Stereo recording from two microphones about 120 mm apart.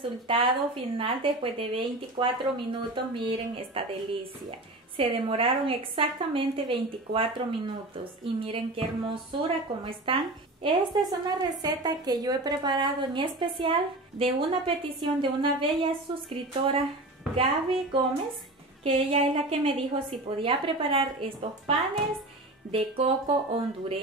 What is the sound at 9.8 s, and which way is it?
A woman's voice, 45° right (ahead or behind).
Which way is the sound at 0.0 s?
45° right (ahead or behind).